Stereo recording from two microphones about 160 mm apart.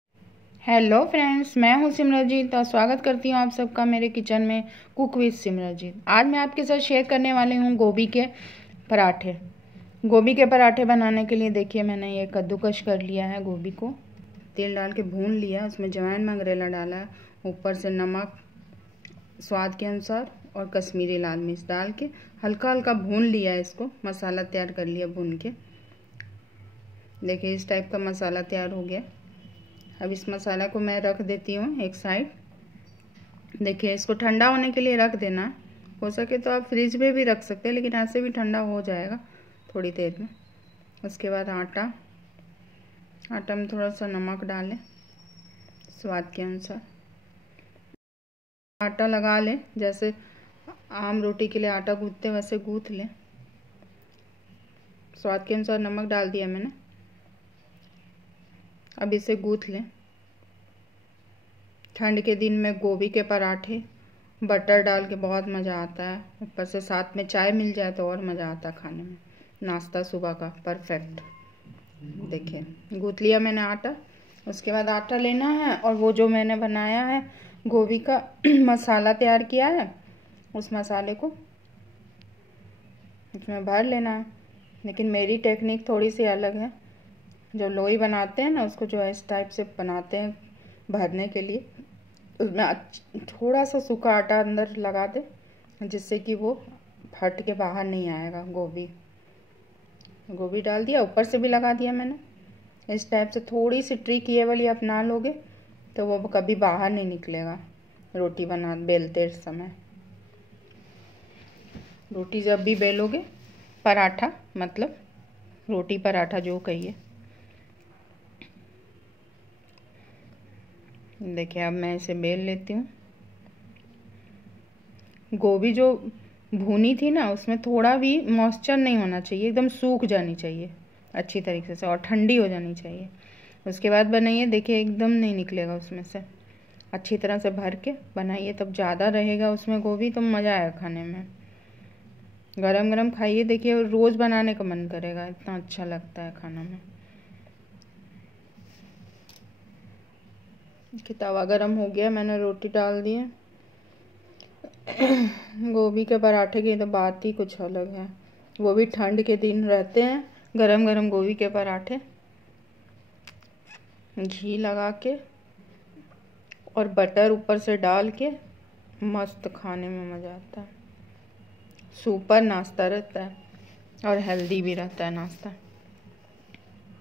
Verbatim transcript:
Hello friends, मैं हूं सिमरनजीत और स्वागत करती हूं आप सबका मेरे किचन में कुक विद सिमरनजीत। आज मैं आपके साथ शेयर करने वाली हूं गोभी के पराठे। गोभी के पराठे बनाने के लिए देखिए मैंने ये कद्दूकश कर लिया है। गोभी को तेल डाल के भून लिया, उसमें अजवाइन मंगरेला डाला है, ऊपर से नमक स्वाद के अनुसार और कश्मीरी लाल मिर्च डाल के हल्का हल्का भून लिया। इसको मसाला तैयार कर लिया भून के। देखिए इस टाइप का मसाला तैयार हो गया। अब इस मसाला को मैं रख देती हूँ एक साइड। देखिए इसको ठंडा होने के लिए रख देना है। हो सके तो आप फ्रिज में भी रख सकते हैं, लेकिन ऐसे भी ठंडा हो जाएगा थोड़ी देर में। उसके बाद आटा आटा में थोड़ा सा नमक डालें स्वाद के अनुसार। आटा लगा लें, जैसे आम रोटी के लिए आटा गूँथते वैसे गूँथ लें। स्वाद के अनुसार नमक डाल दिया मैंने। अब इसे गूँथ लें। ठंड के दिन में गोभी के पराठे बटर डाल के बहुत मज़ा आता है। ऊपर से साथ में चाय मिल जाए तो और मज़ा आता है खाने में। नाश्ता सुबह का परफेक्ट। देखिए गूँथ लिया मैंने आटा। उसके बाद आटा लेना है और वो जो मैंने बनाया है गोभी का मसाला तैयार किया है, उस मसाले को इसमें भर लेना है। लेकिन मेरी टेक्निक थोड़ी सी अलग है। जो लोई बनाते हैं ना, उसको जो इस टाइप से बनाते हैं भरने के लिए, उसमें थोड़ा सा सूखा आटा अंदर लगा दे, जिससे कि वो फट के बाहर नहीं आएगा। गोभी गोभी डाल दिया, ऊपर से भी लगा दिया मैंने। इस टाइप से थोड़ी सी ट्रिक ये वाली अपना लोगे तो वो कभी बाहर नहीं निकलेगा। रोटी बना बेलते समय, रोटी जब भी बेलोगे, पराठा मतलब रोटी पराठा जो कहिए। देखिए अब मैं इसे बेल लेती हूँ। गोभी जो भुनी थी ना, उसमें थोड़ा भी मॉइस्चर नहीं होना चाहिए, एकदम सूख जानी चाहिए अच्छी तरीके से और ठंडी हो जानी चाहिए। उसके बाद बनाइए। देखिए एकदम नहीं निकलेगा उसमें से। अच्छी तरह से भर के बनाइए, तब ज़्यादा रहेगा उसमें गोभी, तो मज़ा आएगा खाने में। गरम गरम खाइए। देखिए रोज़ बनाने का मन करेगा, इतना अच्छा लगता है खाना में। कि तवा गरम हो गया, मैंने रोटी डाल दी है। गोभी के पराठे की तो बात ही कुछ अलग है। वो भी ठंड के दिन रहते हैं गरम गरम गोभी के पराठे। घी लगा के और बटर ऊपर से डाल के मस्त खाने में मज़ा आता है। सुपर नाश्ता रहता है और हेल्दी भी रहता है नाश्ता।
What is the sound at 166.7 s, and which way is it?
Speech, 15° left (ahead or behind).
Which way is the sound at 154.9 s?
20° left (ahead or behind).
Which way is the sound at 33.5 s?
15° left (ahead or behind).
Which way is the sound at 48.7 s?
15° left (ahead or behind).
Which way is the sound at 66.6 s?
20° left (ahead or behind).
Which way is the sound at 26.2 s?
20° left (ahead or behind).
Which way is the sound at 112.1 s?
25° left (ahead or behind).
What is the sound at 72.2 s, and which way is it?
A woman's voice, 20° left (ahead or behind).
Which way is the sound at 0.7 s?
10° left (ahead or behind).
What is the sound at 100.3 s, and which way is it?
A woman's voice, 15° left (ahead or behind).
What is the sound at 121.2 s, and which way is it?
A woman's voice, 10° left (ahead or behind).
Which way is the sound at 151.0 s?
20° left (ahead or behind).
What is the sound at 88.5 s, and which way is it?
A woman's voice, 15° left (ahead or behind).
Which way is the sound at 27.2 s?
20° left (ahead or behind).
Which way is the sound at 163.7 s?
15° left (ahead or behind).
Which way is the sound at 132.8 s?
10° left (ahead or behind).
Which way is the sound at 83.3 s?
15° left (ahead or behind).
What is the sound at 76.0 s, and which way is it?
Speech, 10° left (ahead or behind).